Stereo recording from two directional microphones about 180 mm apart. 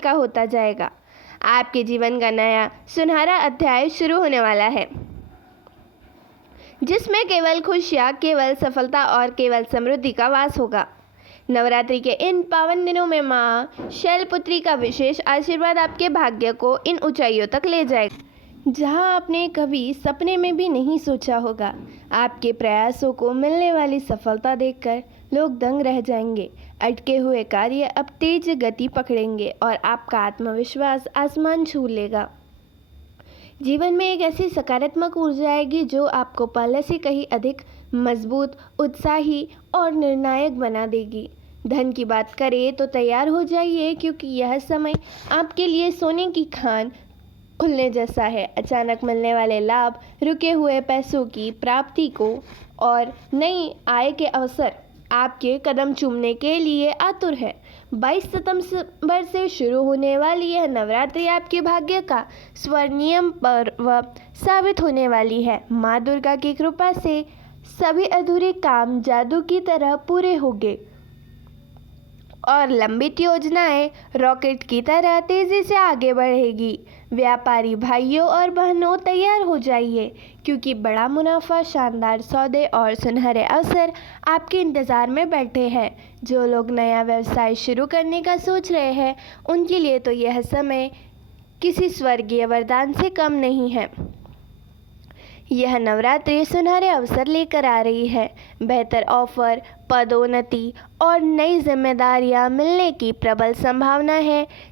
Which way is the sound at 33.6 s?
35° right (ahead or behind).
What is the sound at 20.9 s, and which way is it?
A woman's voice, 35° right (ahead or behind).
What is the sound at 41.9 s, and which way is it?
A woman's voice, 40° right (ahead or behind).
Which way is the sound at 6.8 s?
45° right (ahead or behind).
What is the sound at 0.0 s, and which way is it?
A woman's voice, 45° right (ahead or behind).